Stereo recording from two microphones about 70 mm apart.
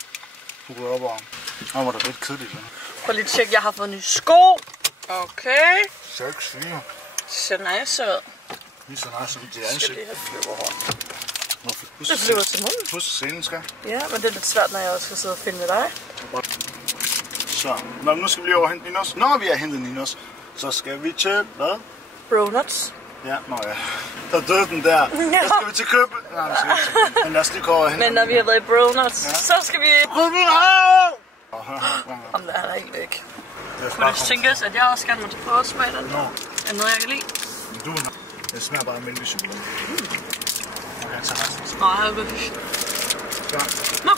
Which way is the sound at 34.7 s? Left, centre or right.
Left.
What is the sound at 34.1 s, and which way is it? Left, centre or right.
Speech, centre.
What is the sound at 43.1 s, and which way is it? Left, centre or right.
Vehicle, left.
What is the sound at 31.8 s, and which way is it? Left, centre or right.
Speech, right.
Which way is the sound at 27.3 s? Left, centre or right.
Centre.